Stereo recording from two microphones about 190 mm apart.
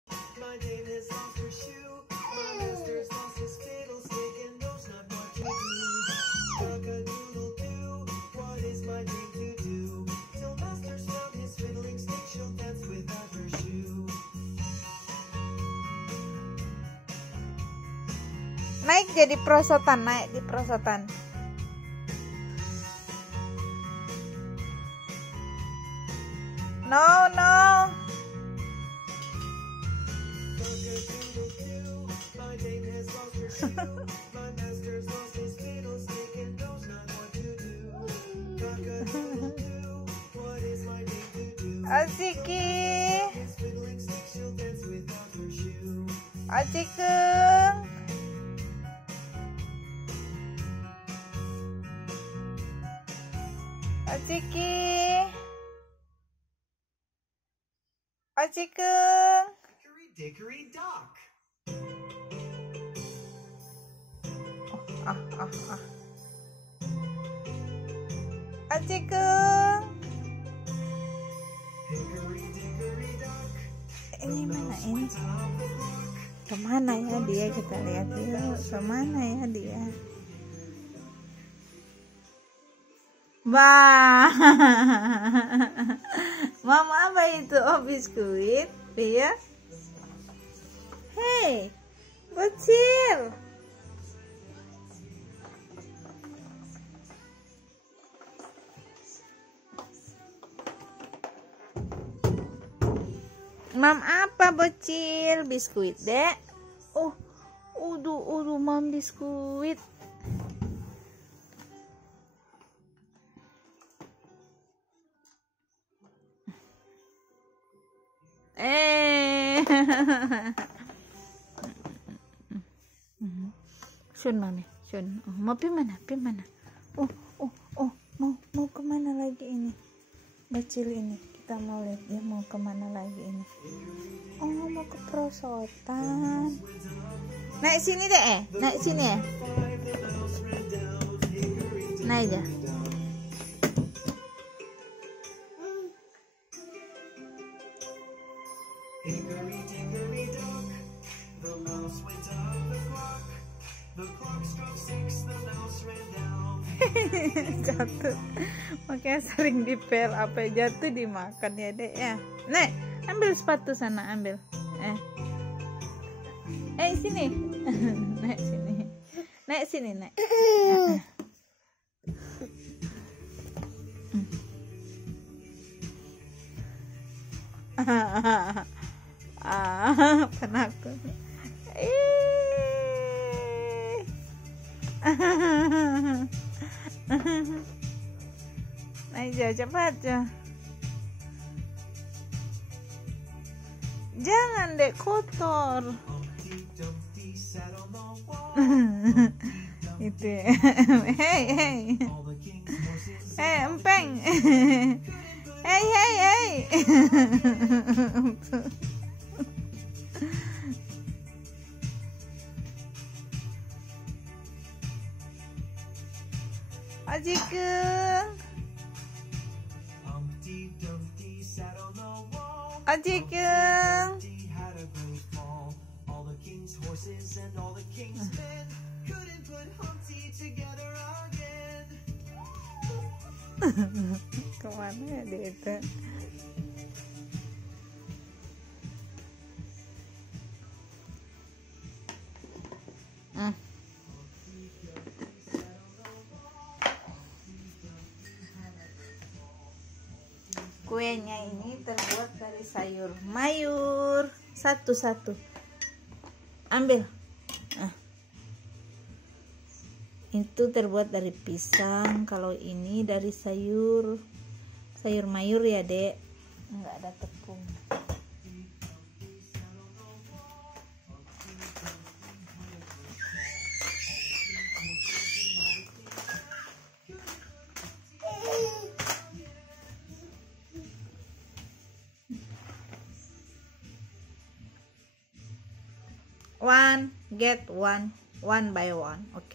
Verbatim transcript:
My Davis lost her shoe, my master's lost his fiddlestick and knows not what to do. Cock-a-doodle-doo, what is my dame to do? Till master's found his fiddling stick, she'll dance without her shoe. Naik jadi perosotan, naik di perosotan. No, no. Asiki. Asikeng. Asiki. Asikeng. Hickory dickory dock. Ah ah ah. Asikeng. Hickory dickory dock. Ini mana ini? Kemana ya dia? Kita lihat yuk. Kemana ya dia? Bah. Mama apa itu? Oh, biskuit. Iya. Hei, bocil. Mam apa bocil? Biskuit, Dek. Oh, uduh, uduh, mam biskuit. Eh. Sun mami, sun. Oh, mau pi mana? Pi mana? Oh, oh, oh, mau mau kemana lagi ini? Bocil ini. Kita mau lihat dia mau kemana lagi ini. Oh, mau ke perosotan. Naik sini deh, eh. Naik sini ya. Naik aja. Hickory dickory dock, the mouse went up the clock. The clock struck six, the mouse ran down. Jatuh. Makanya sering dipel, apa jatuh dimakan ya dek ya. Nek, ambil sepatu sana, ambil. Eh, eh sini. Naik sini. Naik sini, naik. Ah, penakut. Eh. Naik aja, cepat aja. Jangan dek, kotor. Itu. Hei, hei. Hei, empeng. Hei, hei, hei. Asikeng. Asikeng. Kemana ya dia itu? Hmm. Kuenya ini terbuat dari sayur mayur. Satu-satu. Ambil. Nah. Itu terbuat dari pisang. Kalau ini dari sayur sayur mayur ya, Dek. Enggak ada tepung. One, get one, one by one, okay?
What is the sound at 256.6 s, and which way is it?
A woman's voice, 25° right (ahead or behind).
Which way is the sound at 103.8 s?
10° right (ahead or behind).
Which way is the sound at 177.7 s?
5° right (ahead or behind).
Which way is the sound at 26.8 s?
10° left (ahead or behind).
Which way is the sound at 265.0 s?
30° right (ahead or behind).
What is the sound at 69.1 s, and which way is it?
Music, 5° left (ahead or behind).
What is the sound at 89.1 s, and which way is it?
Speech, 15° right (ahead or behind).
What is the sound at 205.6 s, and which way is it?
Babbling, centre (ahead or behind).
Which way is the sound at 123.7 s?
15° right (ahead or behind).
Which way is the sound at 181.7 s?
10° left (ahead or behind).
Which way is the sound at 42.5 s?
40° right (ahead or behind).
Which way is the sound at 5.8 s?
Centre (ahead or behind).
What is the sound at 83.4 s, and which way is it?
Speech, 10° right (ahead or behind).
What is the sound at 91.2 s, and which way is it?
Speech, 15° right (ahead or behind).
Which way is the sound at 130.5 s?
10° right (ahead or behind).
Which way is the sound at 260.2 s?
30° right (ahead or behind).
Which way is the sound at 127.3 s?
15° right (ahead or behind).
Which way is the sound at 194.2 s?
15° left (ahead or behind).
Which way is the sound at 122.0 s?
10° right (ahead or behind).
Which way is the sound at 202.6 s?
Centre (ahead or behind).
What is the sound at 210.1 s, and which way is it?
Music, 5° right (ahead or behind).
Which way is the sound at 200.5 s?
Centre (ahead or behind).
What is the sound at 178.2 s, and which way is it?
Music, centre (ahead or behind).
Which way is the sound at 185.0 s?
10° left (ahead or behind).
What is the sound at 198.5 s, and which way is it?
Music, centre (ahead or behind).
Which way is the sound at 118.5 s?
10° right (ahead or behind).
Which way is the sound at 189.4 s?
10° left (ahead or behind).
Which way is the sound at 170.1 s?
45° left (ahead or behind).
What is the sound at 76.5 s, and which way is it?
Speech, 15° right (ahead or behind).